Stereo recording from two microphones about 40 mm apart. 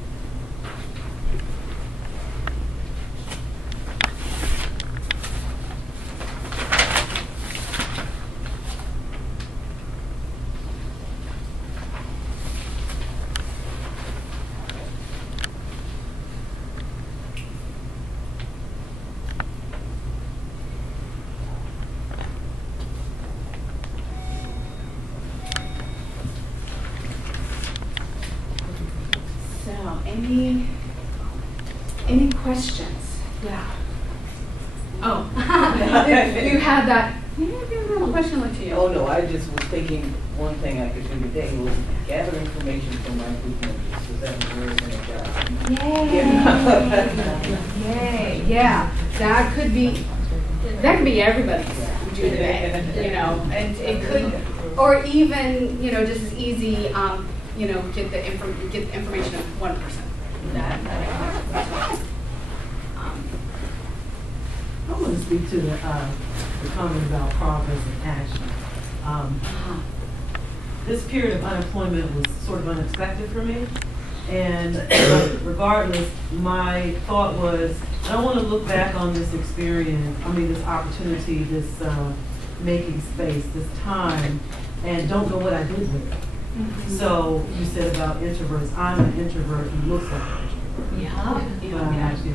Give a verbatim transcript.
Any, any questions? Yeah. Oh, if you had that, maybe I have a question like to you. Oh no, I just was thinking one thing I could do today was gather information from my group members, so that was very good job. Yay! Yay! Yeah, that could be, that could be everybody's do today, you know, and it could, or even, you know, just as easy, um, you know, get the, inform get the information of one person. That, that um, I want to speak to the, uh, the comment about progress and action. Um, this period of unemployment was sort of unexpected for me, and regardless, my thought was, I don't want to look back on this experience, I mean this opportunity, this uh, making space, this time, and don't know what I did with it. Mm-hmm. So you said about introverts. I'm an introvert who looks like an introvert. Yeah. But I'm actually a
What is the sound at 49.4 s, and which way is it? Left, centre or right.
A woman's voice, centre.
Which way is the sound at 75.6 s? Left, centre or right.
Centre.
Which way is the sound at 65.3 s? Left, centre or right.
Centre.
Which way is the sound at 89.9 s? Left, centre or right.
Right.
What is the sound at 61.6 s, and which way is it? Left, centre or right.
Dog, right.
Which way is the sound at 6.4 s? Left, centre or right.
Right.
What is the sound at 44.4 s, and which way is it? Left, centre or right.
Speech, right.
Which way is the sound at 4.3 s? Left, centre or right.
Right.